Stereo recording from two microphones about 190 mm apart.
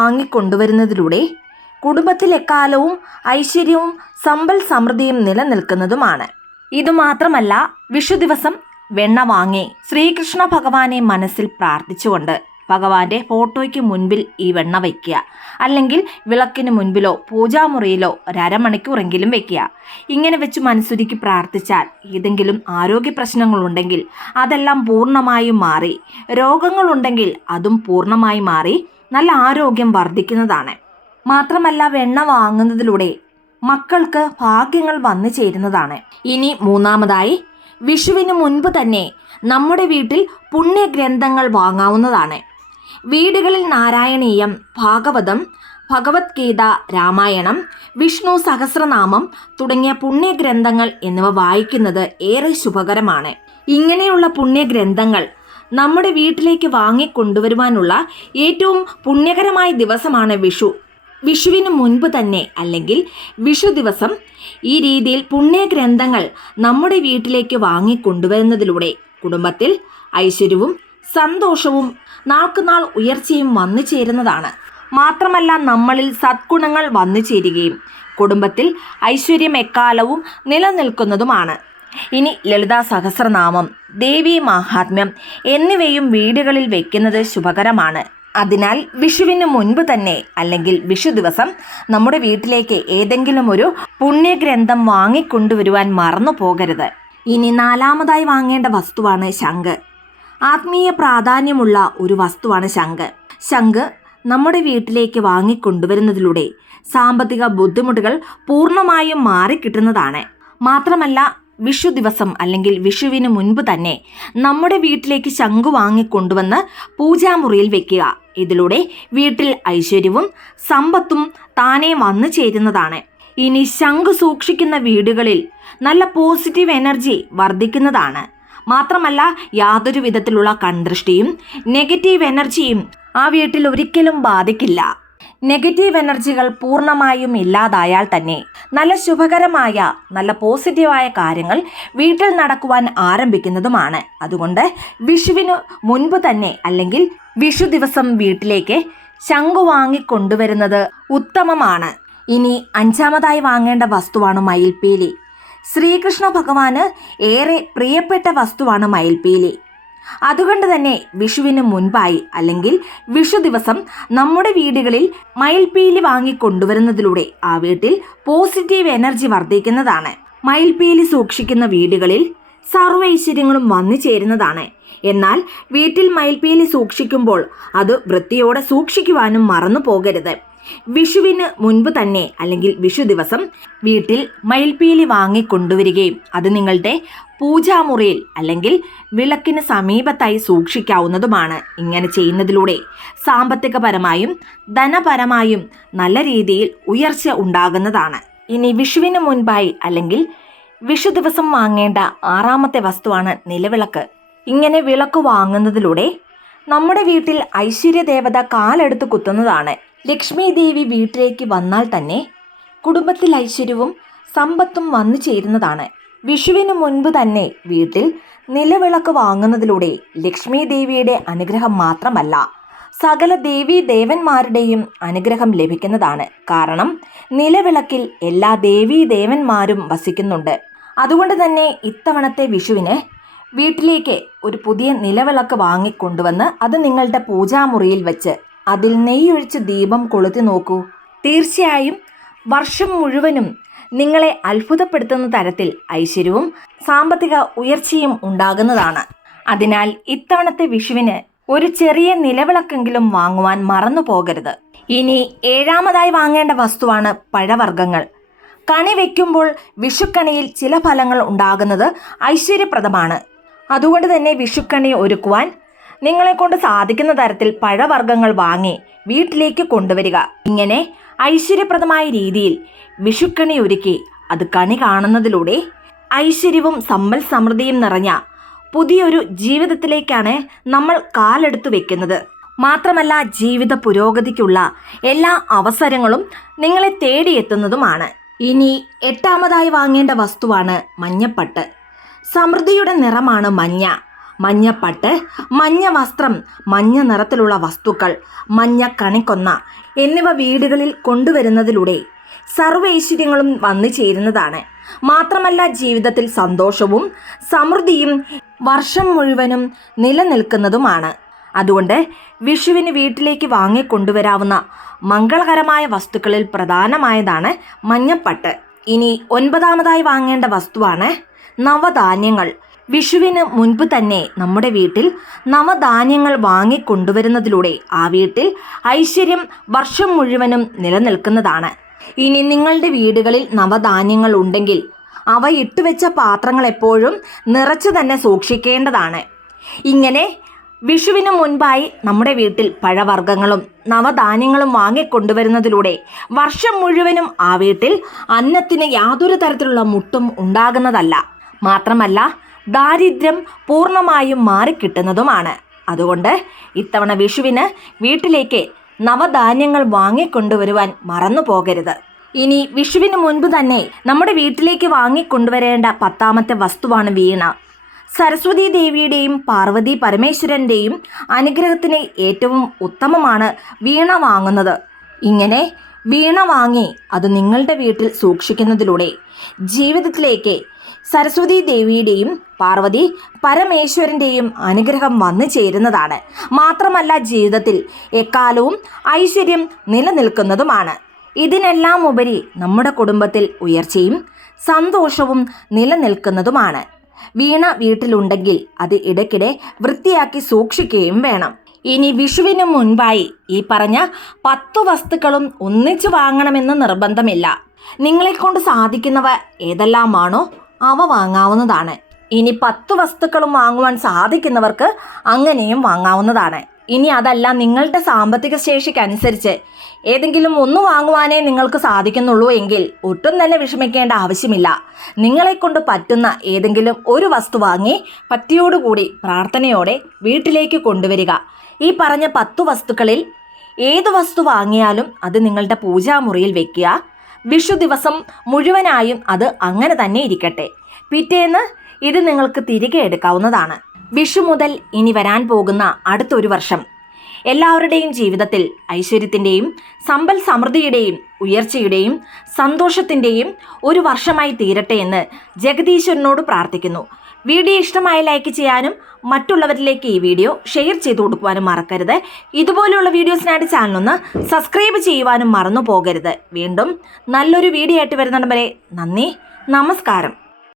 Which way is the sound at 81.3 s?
10° left (ahead or behind).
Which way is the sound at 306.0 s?
15° left (ahead or behind).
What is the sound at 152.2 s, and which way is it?
Speech, 15° left (ahead or behind).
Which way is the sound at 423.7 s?
20° left (ahead or behind).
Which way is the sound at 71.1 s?
20° left (ahead or behind).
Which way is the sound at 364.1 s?
Centre (ahead or behind).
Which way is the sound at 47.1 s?
20° left (ahead or behind).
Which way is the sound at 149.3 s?
Centre (ahead or behind).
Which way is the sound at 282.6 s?
10° left (ahead or behind).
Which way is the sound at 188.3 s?
Centre (ahead or behind).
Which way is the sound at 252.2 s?
5° right (ahead or behind).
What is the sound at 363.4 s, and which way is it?
Speech, 20° left (ahead or behind).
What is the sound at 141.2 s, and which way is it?
Speech, centre (ahead or behind).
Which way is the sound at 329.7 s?
10° left (ahead or behind).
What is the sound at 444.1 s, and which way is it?
Speech, 5° right (ahead or behind).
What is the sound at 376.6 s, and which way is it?
A woman's voice, 20° left (ahead or behind).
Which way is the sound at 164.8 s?
10° left (ahead or behind).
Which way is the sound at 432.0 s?
Centre (ahead or behind).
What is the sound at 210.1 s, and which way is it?
Speech, 25° left (ahead or behind).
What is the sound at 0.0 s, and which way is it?
A woman's voice, 15° left (ahead or behind).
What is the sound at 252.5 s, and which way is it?
A woman's voice, 5° left (ahead or behind).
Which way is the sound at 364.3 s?
10° left (ahead or behind).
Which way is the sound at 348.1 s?
20° left (ahead or behind).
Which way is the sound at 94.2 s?
Centre (ahead or behind).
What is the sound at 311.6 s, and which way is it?
A woman's voice, 10° left (ahead or behind).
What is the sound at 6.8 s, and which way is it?
A woman's voice, 5° right (ahead or behind).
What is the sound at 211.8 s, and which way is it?
Speech, 20° left (ahead or behind).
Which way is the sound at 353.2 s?
Centre (ahead or behind).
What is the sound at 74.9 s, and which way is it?
Speech, 5° left (ahead or behind).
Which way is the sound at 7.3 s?
10° left (ahead or behind).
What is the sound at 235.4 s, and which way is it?
A woman's voice, 20° left (ahead or behind).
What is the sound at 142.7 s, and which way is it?
Speech, 20° left (ahead or behind).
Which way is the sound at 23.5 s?
5° left (ahead or behind).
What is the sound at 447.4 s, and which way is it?
Speech, 5° left (ahead or behind).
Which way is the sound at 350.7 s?
Centre (ahead or behind).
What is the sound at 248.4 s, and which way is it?
A woman's voice, 15° left (ahead or behind).